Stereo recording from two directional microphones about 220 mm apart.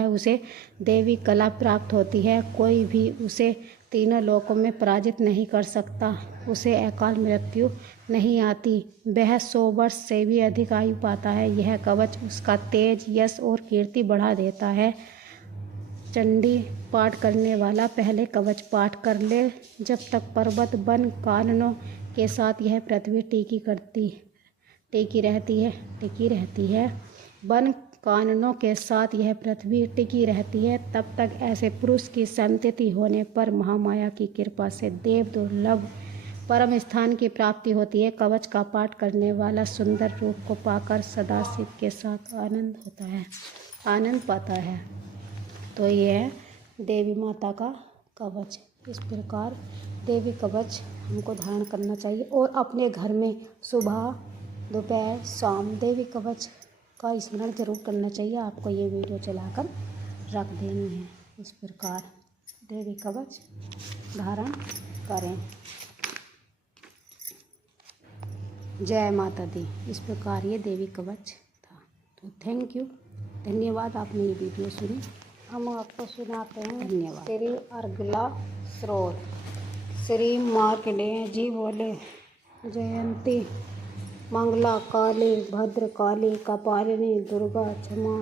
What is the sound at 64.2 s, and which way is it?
A woman's voice, 10° right (ahead or behind).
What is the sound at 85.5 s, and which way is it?
Speech, 15° left (ahead or behind).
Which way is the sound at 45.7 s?
45° right (ahead or behind).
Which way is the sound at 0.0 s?
40° right (ahead or behind).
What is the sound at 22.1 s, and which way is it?
A woman's voice, 40° right (ahead or behind).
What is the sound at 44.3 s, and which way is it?
Speech, 40° right (ahead or behind).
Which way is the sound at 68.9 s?
10° right (ahead or behind).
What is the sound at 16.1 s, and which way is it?
A woman's voice, 45° right (ahead or behind).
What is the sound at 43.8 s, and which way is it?
Speech, 45° right (ahead or behind).